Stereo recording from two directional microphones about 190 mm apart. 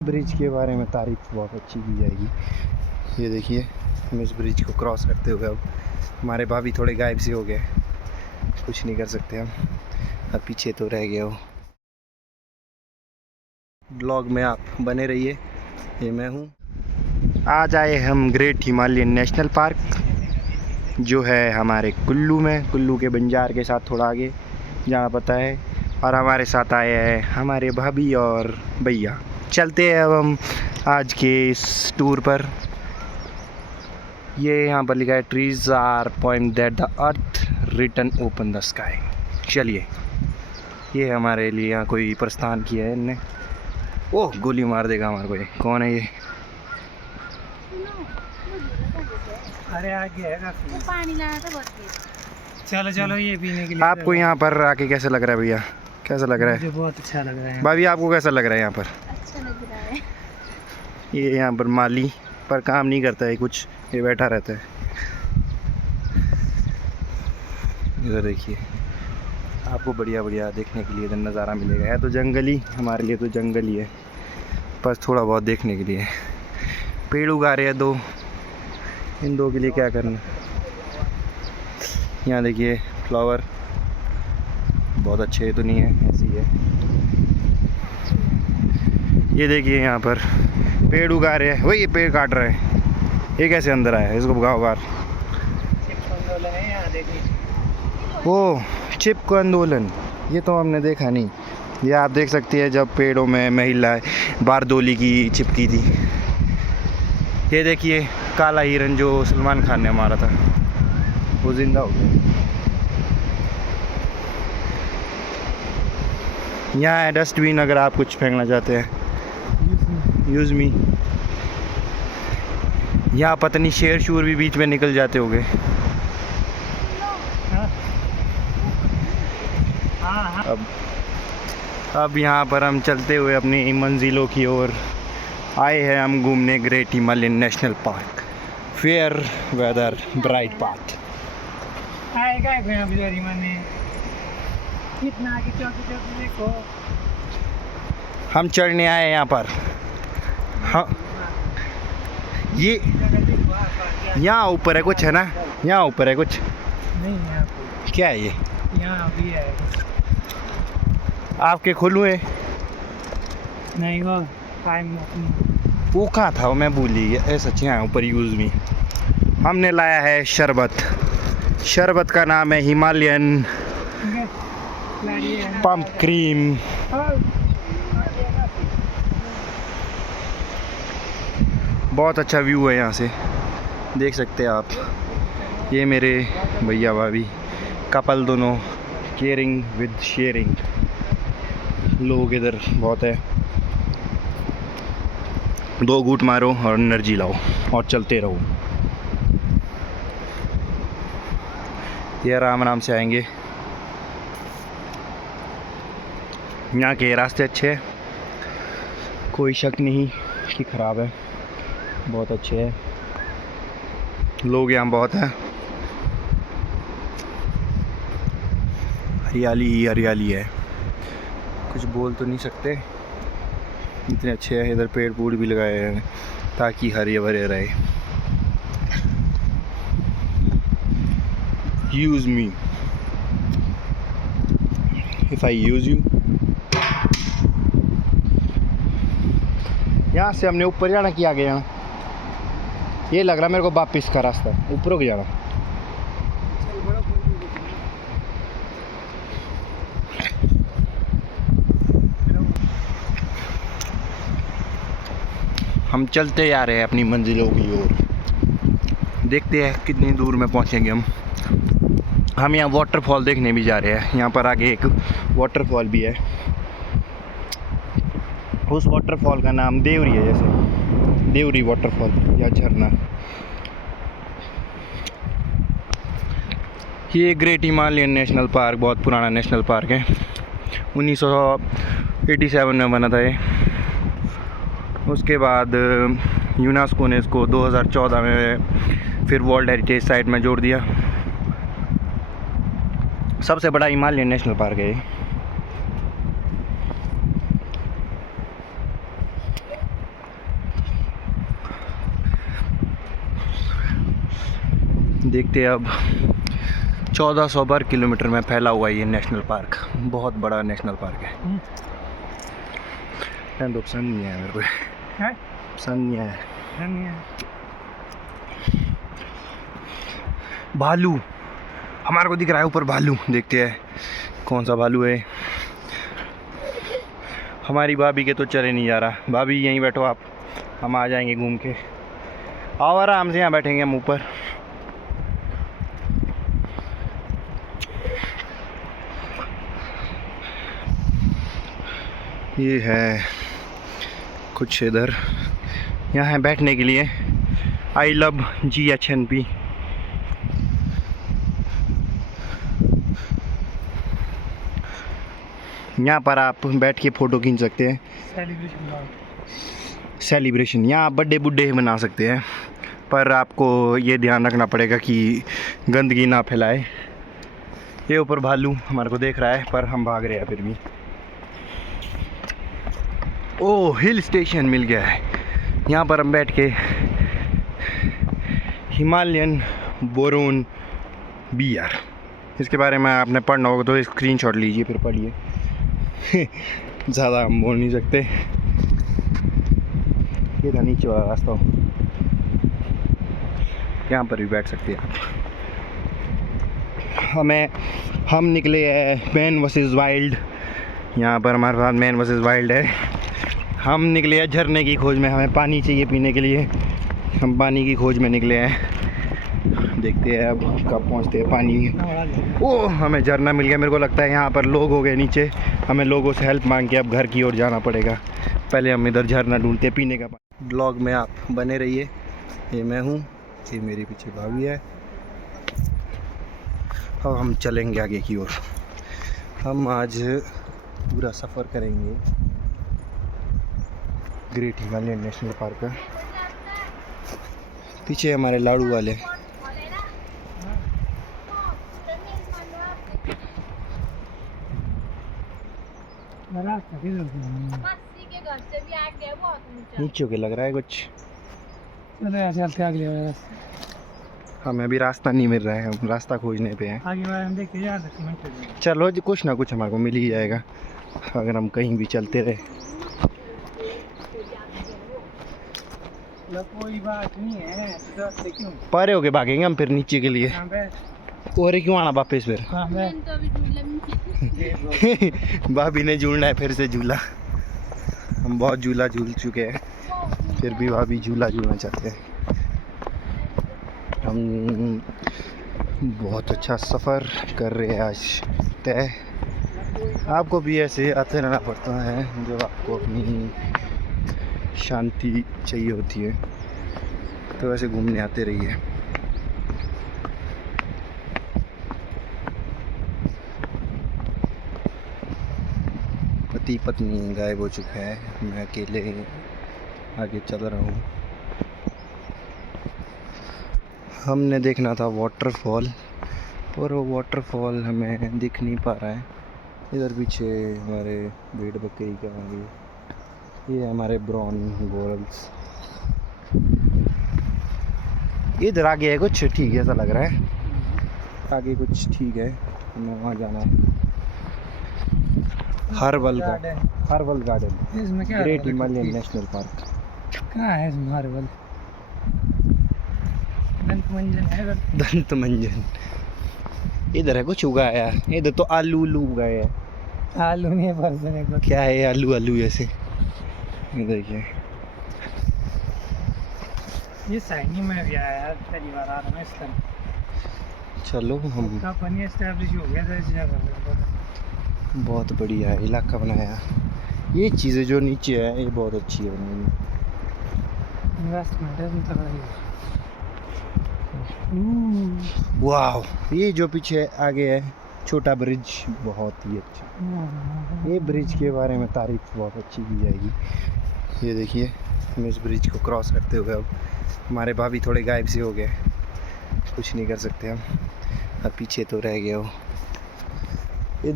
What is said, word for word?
Bridge के बारे में तारीफ बहुत अच्छी की जाएगी। ये देखिए हम इस ब्रिज को क्रॉस करते हुए अब हमारे भाभी थोड़े गायब से हो गए, कुछ नहीं कर सकते हम, अब पीछे तो रह गए हो। ब्लॉग में आप बने रहिए, ये मैं हूँ। आज आए हम ग्रेट हिमालयन नेशनल पार्क जो है हमारे कुल्लू में, कुल्लू के बंजार के साथ थोड़ा आगे जहाँ पता है। और हमारे साथ आए हैं हमारे भाभी और भैया। चलते हैं अब हम आज के इस टूर पर। ये यहाँ पर लिखा है trees are point that the earth return open the sky. चलिए, ये हमारे लिए यहाँ कोई प्रस्थान किया है इनने। ओह, गोली मार देगा हमारे को। ये कौन है ये? अरे आगे है तो पानी लाया था बहुत। चलो चलो ये पीने के लिए। आपको यहाँ पर आके कैसा लग रहा है भैया? कैसा लग रहा है? मुझे बहुत अच्छा लग रहा है। भाभी आपको कैसा लग रहा है यहाँ पर? अच्छा लग रहा है। ये यहाँ पर माली पर काम नहीं करता है कुछ, ये बैठा रहता है। इधर देखिए, आपको बढ़िया बढ़िया देखने के लिए इधर नज़ारा मिलेगा। है तो जंगल ही, हमारे लिए तो जंगल ही है, बस थोड़ा बहुत देखने के लिए। पेड़ उगा रहे हैं दो, इन दो के लिए क्या करना। यहाँ देखिए फ्लावर बहुत अच्छे तो नहीं है, ऐसी है। ये देखिए यहाँ पर पेड़ उगा रहे हैं, वही ये पेड़ काट रहे हैं। ये कैसे अंदर आया है? इसको भगाओ बाहर। ओ चिपको आंदोलन, ये तो हमने देखा नहीं। ये आप देख सकती है जब पेड़ों में महिलाएं बारदोली की चिपकी थी। ये देखिए काला हिरन जो सलमान खान ने मारा था, वो जिंदा हो गया। यहाँ है डस्टबिन, अगर आप कुछ फेंकना चाहते हैं। यूज़ मी। यहाँ पता नहीं शेर शूर भी बीच में निकल जाते होंगे। अब अब यहाँ पर हम चलते हुए अपनी मंजिलों की ओर आए हैं। हम घूमने great Himalayan national park, fair weather bright path. कितना आगे चौकी चौकी देखो। हम चढ़ने आए यहाँ पर। हाँ, ये यहाँ ऊपर है कुछ, है ना? यहाँ ऊपर है कुछ नहीं? यहाँ क्या है ये? यहाँ भी है। आपके खुलू है? नहीं वो टाइम वो कहाँ था मैं भूल ही गया। ऐसा सच्ची हाँ ऊपर यूज़ में हमने लाया है शरबत। शरबत का नाम है हिमालयन पम्प क्रीम। बहुत अच्छा व्यू है यहाँ से, देख सकते हैं आप। ये मेरे भैया भाभी कपल दोनों, केयरिंग विद शेयरिंग। लोग इधर बहुत है। दो घूंट मारो और एनर्जी लाओ और चलते रहो। ये आराम आराम से आएंगे। यहाँ के रास्ते अच्छे हैं, कोई शक नहीं कि ख़राब है, बहुत अच्छे हैं। लोग यहाँ बहुत हैं, हरियाली ही हरियाली है। कुछ बोल तो नहीं सकते, इतने अच्छे हैं। इधर पेड़ पूड़ भी लगाए हैं ताकि हरे भरे रहे। Use me if I use you. यहाँ से हमने ऊपर जाना कि आगे जाना? ये लग रहा मेरे को वापिस का रास्ता, ऊपर को जाना। हम चलते जा रहे हैं अपनी मंजिलों की ओर। देखते हैं कितनी दूर में पहुंचेंगे हम। हम यहाँ वाटरफॉल देखने भी जा रहे हैं। यहाँ पर आगे एक वाटरफॉल भी है। उस वाटरफॉल का नाम देवरी है, जैसे देवरी वाटरफॉल या झरना। ये ग्रेट हिमालयन नेशनल पार्क बहुत पुराना नेशनल पार्क है। उन्नीस सौ सत्तासी में बना था ये। उसके बाद यूनेस्को ने इसको दो हज़ार चौदह में फिर वर्ल्ड हेरिटेज साइट में जोड़ दिया। सबसे बड़ा हिमालयन नेशनल पार्क है ये। देखते हैं अब चौदह सौ वर्ग किलोमीटर में फैला हुआ ये नेशनल पार्क। बहुत बड़ा नेशनल पार्क है। Endo psan niye ver? He? Psan niye? Psan niye? भालू, हमारे को दिख रहा है ऊपर भालू। देखते हैं कौन सा भालू है। हमारी भाभी के तो चले नहीं जा रहा। भाभी यहीं बैठो आप, हम आ जाएंगे घूम के। आओ आराम से, यहाँ बैठेंगे हम ऊपर। ये है कुछ इधर, यहाँ है बैठने के लिए। I love ji H N P. यहाँ पर आप बैठ के फ़ोटो खींच सकते हैं। सेलिब्रेशन सेलिब्रेशन यहाँ आप बर्थडे बुड्डे बना सकते हैं, पर आपको ये ध्यान रखना पड़ेगा कि गंदगी ना फैलाए। ये ऊपर भालू हमारे को देख रहा है, पर हम भाग रहे हैं फिर भी। ओह, हिल स्टेशन मिल गया है। यहाँ पर हम बैठ के हिमालयन बोरोन बियर, इसके बारे में आपने पढ़ना होगा तो स्क्रीनशॉट लीजिए, फिर पढ़िए। ज़्यादा हम बोल नहीं सकते। ये था नीचे वाला रास्ता, यहाँ पर भी बैठ सकते हैं आप। हमें हम निकले हैं मैन वर्सेस वाइल्ड। यहाँ पर हमारे पास मैन वर्सेस वाइल्ड है। हम निकले हैं झरने की खोज में। हमें पानी चाहिए पीने के लिए, हम पानी की खोज में निकले हैं। देखते हैं अब कब पहुँचते हैं पानी। ओह, हमें झरना मिल गया। मेरे को लगता है यहाँ पर लोग हो गए नीचे, हमें लोगों से हेल्प मांग के अब घर की ओर जाना पड़ेगा। पहले हम इधर झरना ढूंढते हैं पीने का पानी। ब्लॉग में आप बने रहिए। ये मैं हूँ, ये मेरी पीछे भाभी है। अब हम चलेंगे आगे की ओर। हम आज पूरा सफ़र करेंगे ग्रेट हिमालयन नेशनल पार्क का। पीछे हमारे लाड़ू वाले। नीचे के लग रहा है कुछ। हमें अभी रास्ता नहीं मिल रहा है, हम रास्ता खोजने पे हैं। हम देखते हैं। चलो जी, कुछ ना कुछ हमारे को मिल ही जाएगा अगर हम कहीं भी चलते रहे। कोई बात नहीं है, क्यों परे होके भागेंगे हम फिर नीचे के लिए। और क्यों आना वापस फिर? भाभी ने झूलना है फिर से झूला। हम बहुत झूला झूल चुके हैं, फिर भी भाभी झूला झूलना चाहते हैं। हम बहुत अच्छा सफ़र कर रहे हैं आज तय। आपको भी ऐसे आते रहना पड़ता है जब आपको अपनी शांति चाहिए होती है, तो वैसे घूमने आते रहिए। पति पत्नी गायब हो चुका है, मैं अकेले आगे चल रहा हूँ। हमने देखना था वाटरफॉल, और वो वाटरफॉल हमें दिख नहीं पा रहा है। इधर पीछे हमारे भेड़ बकरी का होंगे, ये हमारे ब्राउन गोल्स। इधर आगे है कुछ ठीक है, ऐसा लग रहा है आगे कुछ ठीक है, हमें वहाँ जाना है। हर्बल गार्डन, हर्बल गार्डन, इसमें क्या ग्रेट हिमालयन नेशनल पार्क। कहाँ है इसमें हर्बल? दंत मंजन है, दंत मंजन। इधर है कुछ उगाया, इधर तो आलू उलू उगाया है। आलू नहीं है, पर क्या है आलू आलू जैसे। देखिए ये साइनी में भी आया यार, पहली बार आ रहा हूँ इस तरह। चलो हम का पानी एस्टैब्लिश हो गया था इस जगह, बहुत बढ़िया है इलाका बनाया। ये चीज़ें जो नीचे है ये बहुत अच्छी है बनाई, इन्वेस्टमेंट है। वाह, ये जो पीछे आगे है छोटा ब्रिज, बहुत ही अच्छा। ये ब्रिज के बारे में तारीफ बहुत अच्छी की जाएगी। ये देखिए हम इस ब्रिज को क्रॉस करते हुए अब हमारे भाभी थोड़े गायब से हो गए, कुछ नहीं कर सकते हम, अब पीछे तो रह गए हो।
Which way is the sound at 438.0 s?
40° left (ahead or behind).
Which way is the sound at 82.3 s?
5° left (ahead or behind).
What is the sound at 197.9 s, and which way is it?
Speech, 40° left (ahead or behind).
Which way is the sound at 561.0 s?
5° left (ahead or behind).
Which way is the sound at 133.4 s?
20° left (ahead or behind).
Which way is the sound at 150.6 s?
15° left (ahead or behind).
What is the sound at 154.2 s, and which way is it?
Speech, 15° left (ahead or behind).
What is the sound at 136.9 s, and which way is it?
Speech, centre (ahead or behind).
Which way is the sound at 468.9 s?
10° left (ahead or behind).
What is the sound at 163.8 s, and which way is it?
Speech, 35° right (ahead or behind).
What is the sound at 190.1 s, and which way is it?
Speech, 20° left (ahead or behind).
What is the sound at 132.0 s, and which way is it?
Speech, 5° left (ahead or behind).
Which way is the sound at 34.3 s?
15° left (ahead or behind).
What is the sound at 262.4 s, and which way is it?
Speech, 25° left (ahead or behind).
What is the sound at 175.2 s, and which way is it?
Speech, 35° left (ahead or behind).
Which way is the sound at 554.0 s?
45° left (ahead or behind).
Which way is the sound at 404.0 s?
35° left (ahead or behind).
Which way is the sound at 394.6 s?
10° right (ahead or behind).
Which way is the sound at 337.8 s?
30° left (ahead or behind).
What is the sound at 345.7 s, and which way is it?
Speech, 25° left (ahead or behind).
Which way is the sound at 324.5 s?
10° left (ahead or behind).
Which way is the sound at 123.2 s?
15° left (ahead or behind).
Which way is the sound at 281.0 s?
15° left (ahead or behind).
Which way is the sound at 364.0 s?
10° left (ahead or behind).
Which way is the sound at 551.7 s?
35° left (ahead or behind).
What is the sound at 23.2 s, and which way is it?
Speech, 30° left (ahead or behind).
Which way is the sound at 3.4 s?
5° left (ahead or behind).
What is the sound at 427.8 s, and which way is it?
Speech, 5° right (ahead or behind).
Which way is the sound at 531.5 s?
40° right (ahead or behind).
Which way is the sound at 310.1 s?
20° right (ahead or behind).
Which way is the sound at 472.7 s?
25° right (ahead or behind).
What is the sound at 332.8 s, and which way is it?
Speech, 5° left (ahead or behind).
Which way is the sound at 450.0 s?
40° left (ahead or behind).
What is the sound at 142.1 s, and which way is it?
Speech, 40° left (ahead or behind).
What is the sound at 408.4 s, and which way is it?
Speech, 25° left (ahead or behind).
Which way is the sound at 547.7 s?
45° left (ahead or behind).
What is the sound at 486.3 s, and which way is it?
Speech, 20° left (ahead or behind).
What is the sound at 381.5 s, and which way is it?
Speech, 10° left (ahead or behind).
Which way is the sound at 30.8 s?
25° left (ahead or behind).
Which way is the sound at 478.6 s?
10° left (ahead or behind).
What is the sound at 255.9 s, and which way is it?
Speech, 30° left (ahead or behind).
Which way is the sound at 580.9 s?
40° right (ahead or behind).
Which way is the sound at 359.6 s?
55° left (ahead or behind).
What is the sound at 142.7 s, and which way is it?
Speech, 45° left (ahead or behind).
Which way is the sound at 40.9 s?
5° left (ahead or behind).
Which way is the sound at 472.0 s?
25° left (ahead or behind).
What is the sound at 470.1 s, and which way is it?
Speech, 25° left (ahead or behind).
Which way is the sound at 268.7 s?
45° left (ahead or behind).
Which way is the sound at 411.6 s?
50° left (ahead or behind).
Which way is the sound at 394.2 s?
5° left (ahead or behind).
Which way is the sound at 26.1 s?
10° left (ahead or behind).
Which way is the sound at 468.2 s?
10° right (ahead or behind).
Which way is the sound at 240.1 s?
35° left (ahead or behind).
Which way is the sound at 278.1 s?
45° left (ahead or behind).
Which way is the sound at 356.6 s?
40° left (ahead or behind).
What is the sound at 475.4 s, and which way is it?
Speech, 25° left (ahead or behind).